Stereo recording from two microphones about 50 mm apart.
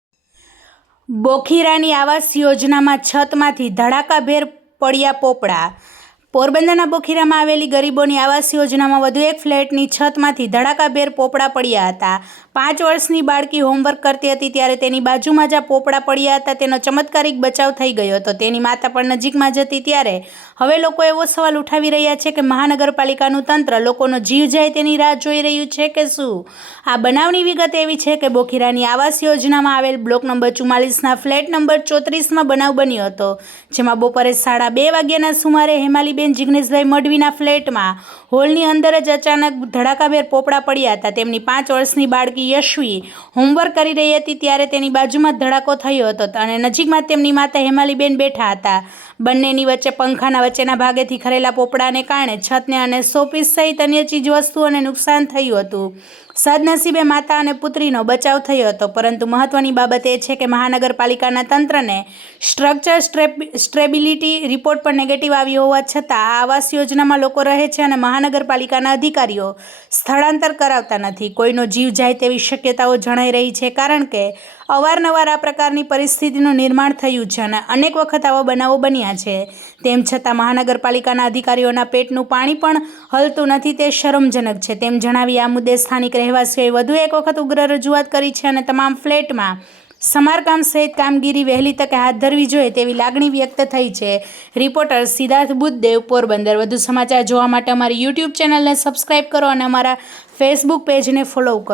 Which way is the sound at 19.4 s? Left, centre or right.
Right.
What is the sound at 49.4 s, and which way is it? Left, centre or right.
Speech, right.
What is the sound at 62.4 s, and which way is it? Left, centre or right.
Speech, right.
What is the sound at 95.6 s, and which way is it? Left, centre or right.
Speech, centre.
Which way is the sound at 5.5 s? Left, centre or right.
Right.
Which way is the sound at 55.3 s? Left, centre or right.
Right.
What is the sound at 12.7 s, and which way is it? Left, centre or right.
A woman's voice, right.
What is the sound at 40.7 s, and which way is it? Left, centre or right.
Speech, right.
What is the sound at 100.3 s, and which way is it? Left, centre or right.
A woman's voice, right.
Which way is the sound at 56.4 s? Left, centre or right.
Right.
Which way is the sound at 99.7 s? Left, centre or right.
Right.